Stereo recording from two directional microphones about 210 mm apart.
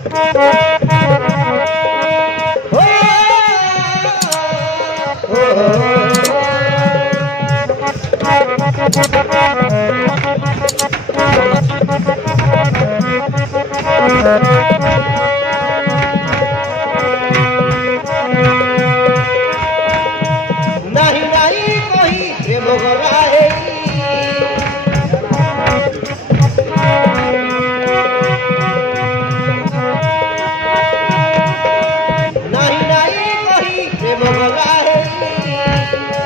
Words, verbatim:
नहीं नहीं कोई प्रेम है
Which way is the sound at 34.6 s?
35° left (ahead or behind).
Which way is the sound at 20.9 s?
35° left (ahead or behind).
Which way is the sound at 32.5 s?
35° left (ahead or behind).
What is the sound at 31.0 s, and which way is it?
Music, 5° left (ahead or behind).